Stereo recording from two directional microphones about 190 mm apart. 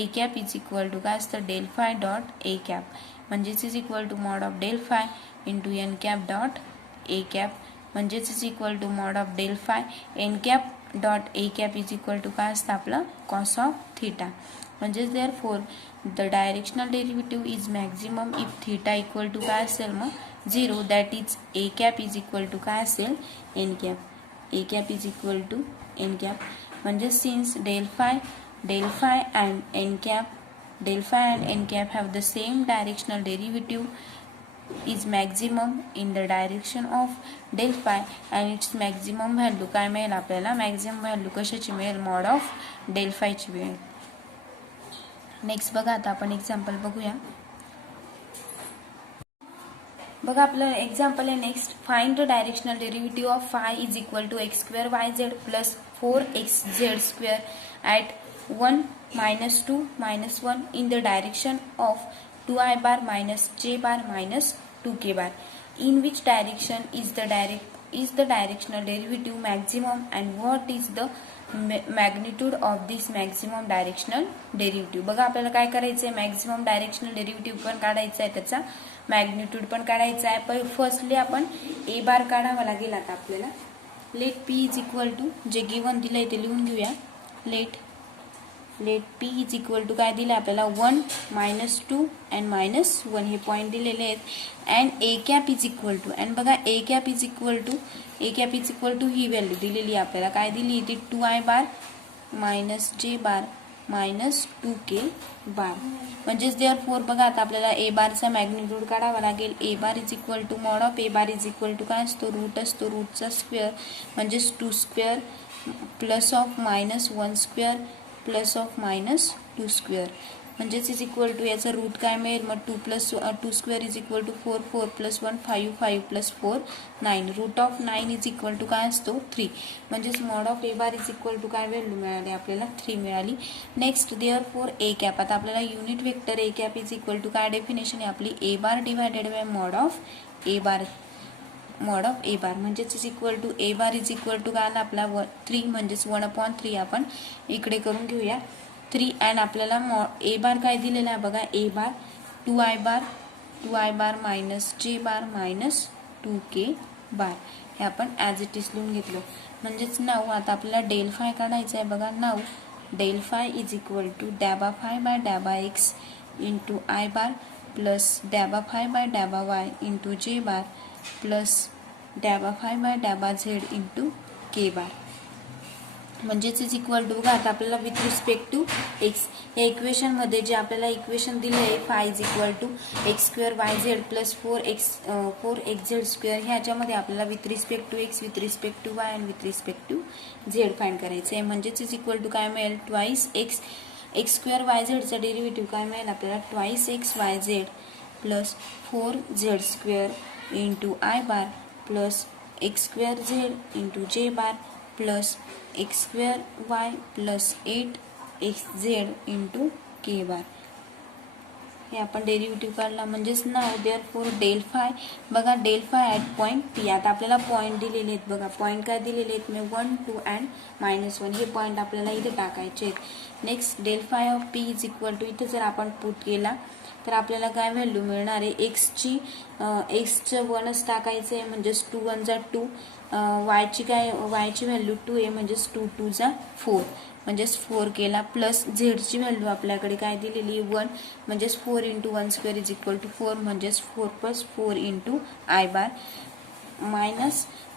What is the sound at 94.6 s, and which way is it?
A woman's voice, 25° right (ahead or behind).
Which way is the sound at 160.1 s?
25° right (ahead or behind).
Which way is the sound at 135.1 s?
25° right (ahead or behind).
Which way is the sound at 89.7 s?
30° right (ahead or behind).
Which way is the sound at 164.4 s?
25° right (ahead or behind).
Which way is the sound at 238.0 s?
20° right (ahead or behind).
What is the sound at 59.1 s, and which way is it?
A woman's voice, 10° right (ahead or behind).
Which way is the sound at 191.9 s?
25° right (ahead or behind).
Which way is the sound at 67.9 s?
10° right (ahead or behind).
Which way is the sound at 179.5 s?
20° right (ahead or behind).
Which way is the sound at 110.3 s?
25° right (ahead or behind).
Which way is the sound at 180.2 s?
20° right (ahead or behind).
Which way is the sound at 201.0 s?
30° right (ahead or behind).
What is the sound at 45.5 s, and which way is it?
A woman's voice, centre (ahead or behind).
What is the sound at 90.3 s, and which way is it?
A woman's voice, 30° right (ahead or behind).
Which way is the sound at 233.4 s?
20° right (ahead or behind).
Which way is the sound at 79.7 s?
10° right (ahead or behind).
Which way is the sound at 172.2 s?
25° right (ahead or behind).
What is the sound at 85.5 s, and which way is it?
A woman's voice, 30° right (ahead or behind).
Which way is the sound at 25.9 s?
20° right (ahead or behind).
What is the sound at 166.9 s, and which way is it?
A woman's voice, 25° right (ahead or behind).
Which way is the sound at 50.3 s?
15° right (ahead or behind).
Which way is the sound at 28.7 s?
15° right (ahead or behind).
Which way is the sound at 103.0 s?
20° right (ahead or behind).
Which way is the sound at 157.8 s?
20° right (ahead or behind).